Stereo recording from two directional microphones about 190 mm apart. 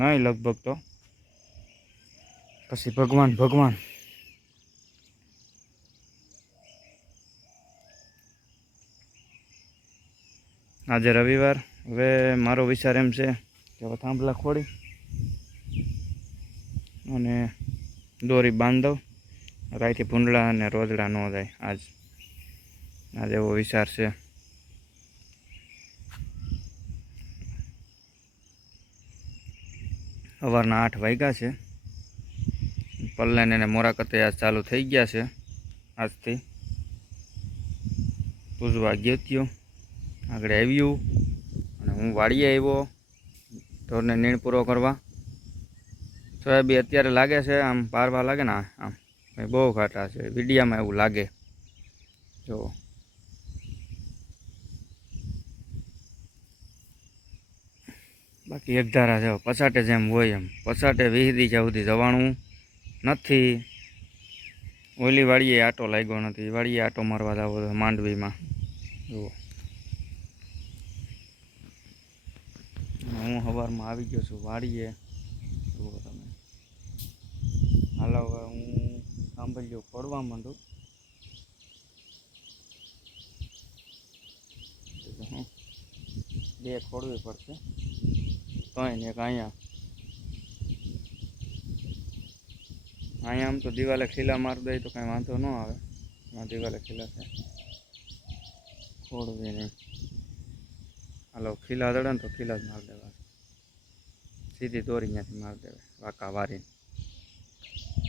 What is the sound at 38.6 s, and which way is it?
Speech, 15° right (ahead or behind).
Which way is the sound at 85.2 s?
10° right (ahead or behind).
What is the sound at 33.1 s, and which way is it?
Speech, 5° right (ahead or behind).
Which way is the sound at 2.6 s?
15° right (ahead or behind).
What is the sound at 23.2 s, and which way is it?
Speech, 10° right (ahead or behind).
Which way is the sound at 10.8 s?
5° right (ahead or behind).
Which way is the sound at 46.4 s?
5° right (ahead or behind).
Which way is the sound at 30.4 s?
10° right (ahead or behind).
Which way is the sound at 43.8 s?
5° right (ahead or behind).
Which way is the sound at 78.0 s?
Centre (ahead or behind).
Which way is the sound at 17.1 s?
10° right (ahead or behind).